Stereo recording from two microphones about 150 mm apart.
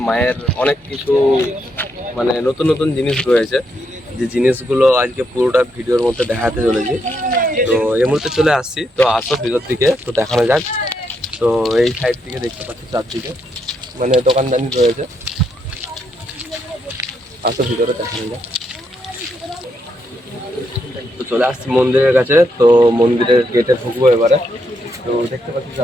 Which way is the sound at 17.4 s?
70° right (ahead or behind).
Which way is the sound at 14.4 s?
60° right (ahead or behind).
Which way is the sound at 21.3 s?
10° right (ahead or behind).